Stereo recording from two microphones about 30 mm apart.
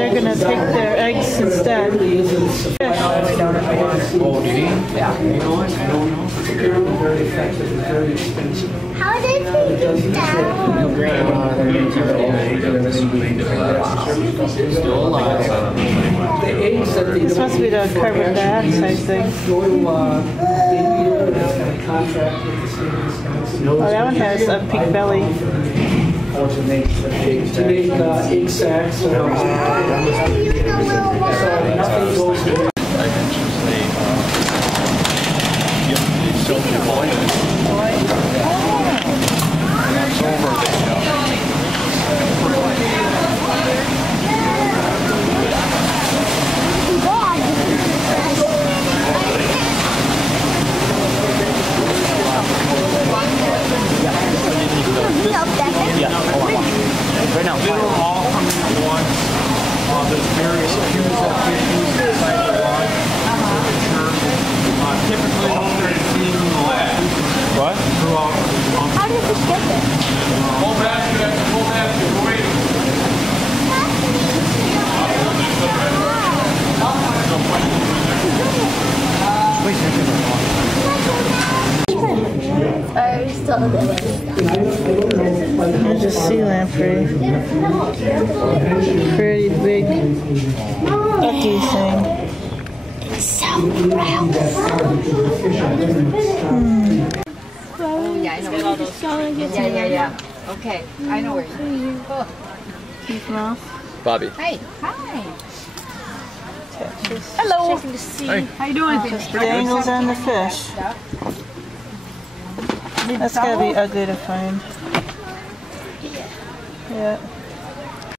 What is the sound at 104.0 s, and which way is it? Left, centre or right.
Speech, right.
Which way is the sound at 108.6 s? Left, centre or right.
Right.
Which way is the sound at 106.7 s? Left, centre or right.
Centre.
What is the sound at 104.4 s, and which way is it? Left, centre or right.
Speech, centre.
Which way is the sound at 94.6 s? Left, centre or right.
Centre.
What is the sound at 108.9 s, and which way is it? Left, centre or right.
Speech, centre.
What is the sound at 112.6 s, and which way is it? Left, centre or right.
Speech, centre.